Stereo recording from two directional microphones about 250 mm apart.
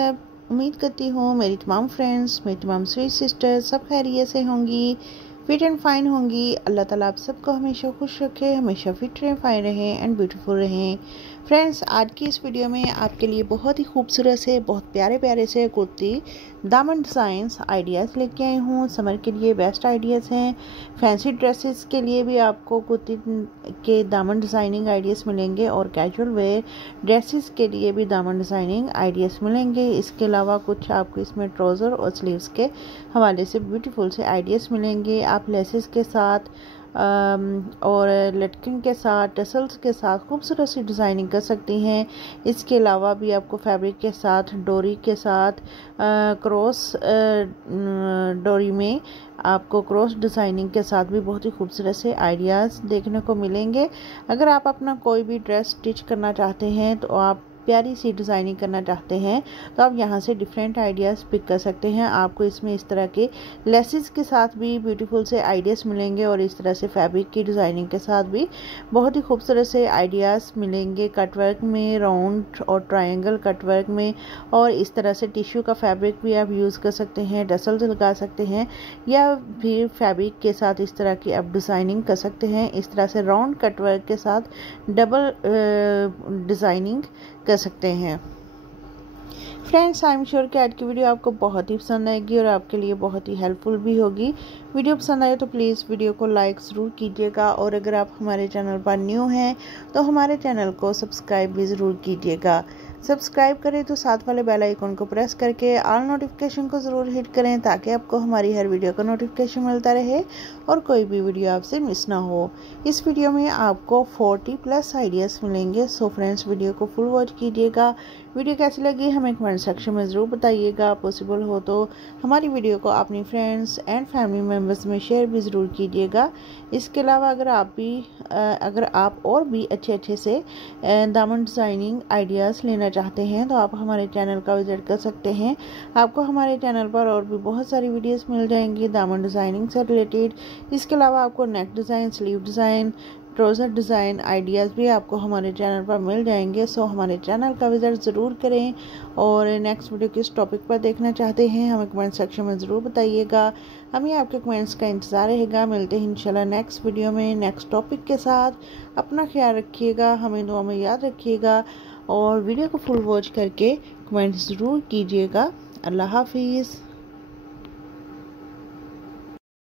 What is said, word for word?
उम्मीद करती हूँ मेरी तमाम फ्रेंड्स, मेरी तमाम स्वीट सिस्टर्स सब खैरियत से होंगी, फिट एंड फाइन होंगी। अल्लाह ताला आप सबको हमेशा खुश रखे, हमेशा फिट रहें, फाइन रहें एंड ब्यूटीफुल रहें। फ्रेंड्स, आज की इस वीडियो में आपके लिए बहुत ही खूबसूरत से, बहुत प्यारे प्यारे से कुर्ती दामन डिज़ाइंस आइडियाज़ लेके आई हूँ। समर के लिए बेस्ट आइडियाज़ हैं। फैंसी ड्रेसेस के लिए भी आपको कुर्ती के दामन डिज़ाइनिंग आइडियाज़ मिलेंगे और कैजुअल वेयर ड्रेसेस के लिए भी दामन डिज़ाइनिंग आइडियाज़ मिलेंगे। इसके अलावा कुछ आपको इसमें ट्राउज़र और स्लीव्स के हवाले से ब्यूटीफुल से आइडियाज़ मिलेंगे। आप लेसेस के साथ और लटकन के साथ, टसल्स के साथ खूबसूरत सी डिज़ाइनिंग कर सकती हैं। इसके अलावा भी आपको फैब्रिक के साथ, डोरी के साथ, क्रॉस डोरी में आपको क्रॉस डिज़ाइनिंग के साथ भी बहुत ही खूबसूरत से आइडियाज़ देखने को मिलेंगे। अगर आप अपना कोई भी ड्रेस स्टिच करना चाहते हैं तो आप प्यारी सी डिज़ाइनिंग करना चाहते हैं तो आप यहाँ से डिफरेंट आइडियाज़ पिक कर सकते हैं। आपको इसमें इस तरह के लेसेस के साथ भी ब्यूटीफुल से आइडियाज़ मिलेंगे और इस तरह से फैब्रिक की डिज़ाइनिंग के साथ भी बहुत ही खूबसूरत से आइडियाज़ मिलेंगे। कटवर्क में, राउंड और ट्रायंगल कटवर्क में, और इस तरह से टिश्यू का फैब्रिक भी आप यूज़ कर सकते हैं, टसल्स लगा सकते हैं, या फिर फैब्रिक के साथ इस तरह की आप डिज़ाइनिंग कर सकते हैं। इस तरह से राउंड कटवर्क के साथ डबल डिज़ाइनिंग कर सकते हैं। फ्रेंड्स, आई एम श्योर कि आज की वीडियो आपको बहुत ही पसंद आएगी और आपके लिए बहुत ही हेल्पफुल भी होगी। वीडियो पसंद आए तो प्लीज़ वीडियो को लाइक ज़रूर कीजिएगा और अगर आप हमारे चैनल पर न्यू हैं तो हमारे चैनल को सब्सक्राइब भी ज़रूर कीजिएगा। सब्सक्राइब करें तो साथ वाले बेल आइकन को प्रेस करके ऑल नोटिफिकेशन को ज़रूर हिट करें ताकि आपको हमारी हर वीडियो का नोटिफिकेशन मिलता रहे और कोई भी वीडियो आपसे मिस ना हो। इस वीडियो में आपको चालीस प्लस आइडियाज़ मिलेंगे। सो फ्रेंड्स, वीडियो को फुल वॉच कीजिएगा। वीडियो कैसी लगी हमें कमेंट सेक्शन में ज़रूर बताइएगा। पॉसिबल हो तो हमारी वीडियो को अपनी फ्रेंड्स एंड फैमिली मेम्बर्स में शेयर भी ज़रूर कीजिएगा। इसके अलावा अगर आप भी अगर आप और भी अच्छे अच्छे से दामन डिज़ाइनिंग आइडियाज़ लेना चाहते हैं तो आप हमारे चैनल का विजिट कर सकते हैं। आपको हमारे चैनल पर और भी बहुत सारी वीडियोस मिल जाएंगी दामन डिज़ाइनिंग से रिलेटेड। इसके अलावा आपको नेक design, sleeve design, trouser design ideas भी आपको हमारे चैनल पर मिल जाएंगे। सो हमारे चैनल का विजिट ज़रूर करें और नेक्स्ट वीडियो किस टॉपिक पर देखना चाहते हैं हमें कमेंट सेक्शन में ज़रूर बताइएगा। हमें आपके कमेंट्स का इंतज़ार रहेगा। मिलते हैं इंशाल्लाह नेक्स्ट वीडियो में नेक्स्ट टॉपिक के साथ। अपना ख्याल रखिएगा, हमें दुआ में याद रखिएगा और वीडियो को फुल वॉच करके कमेंट ज़रूर कीजिएगा। अल्लाह हाफिज़।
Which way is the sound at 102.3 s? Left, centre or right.
Centre.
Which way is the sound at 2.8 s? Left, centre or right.
Centre.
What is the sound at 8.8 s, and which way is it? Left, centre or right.
Speech, right.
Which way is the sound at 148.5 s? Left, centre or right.
Right.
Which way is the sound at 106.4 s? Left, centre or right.
Centre.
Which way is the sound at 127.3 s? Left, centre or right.
Right.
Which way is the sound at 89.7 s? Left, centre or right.
Right.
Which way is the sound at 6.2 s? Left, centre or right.
Centre.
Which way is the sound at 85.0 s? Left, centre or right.
Centre.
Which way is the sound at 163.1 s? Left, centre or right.
Right.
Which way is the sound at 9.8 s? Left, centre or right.
Centre.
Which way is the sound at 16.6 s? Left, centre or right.
Right.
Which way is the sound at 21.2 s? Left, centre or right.
Centre.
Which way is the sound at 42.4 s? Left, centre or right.
Centre.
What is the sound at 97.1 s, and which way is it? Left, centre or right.
Speech, centre.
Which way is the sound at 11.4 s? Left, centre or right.
Right.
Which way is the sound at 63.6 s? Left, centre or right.
Centre.